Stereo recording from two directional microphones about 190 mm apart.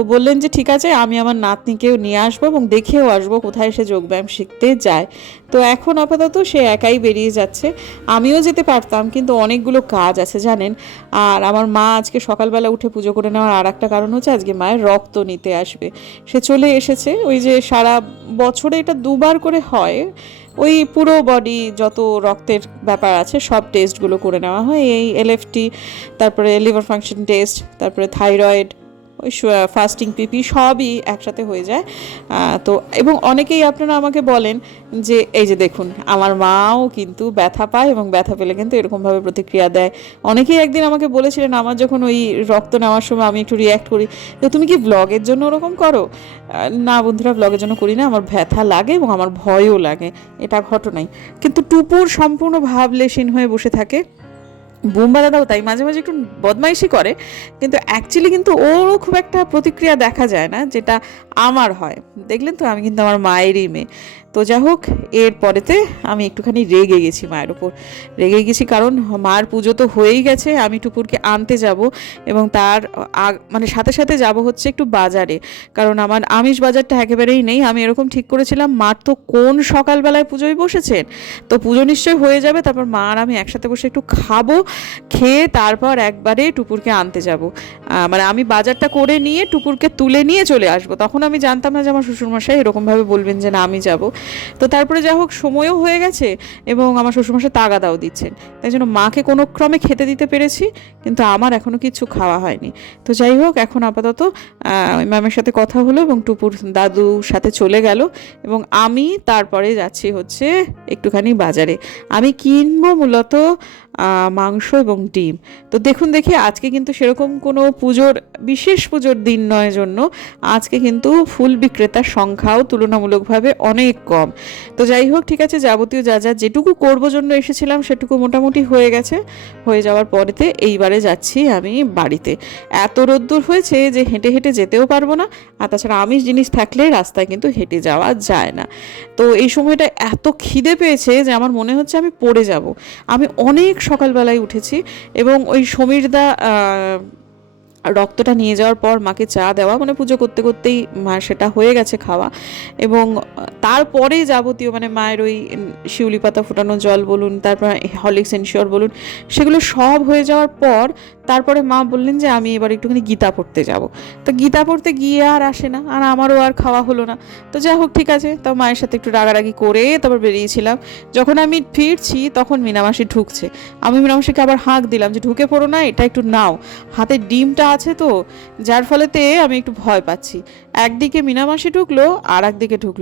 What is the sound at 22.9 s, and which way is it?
A woman's voice, 35° right (ahead or behind).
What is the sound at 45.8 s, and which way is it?
Speech, 35° right (ahead or behind).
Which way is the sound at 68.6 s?
45° right (ahead or behind).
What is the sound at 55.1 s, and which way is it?
Speech, 45° right (ahead or behind).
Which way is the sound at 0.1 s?
35° right (ahead or behind).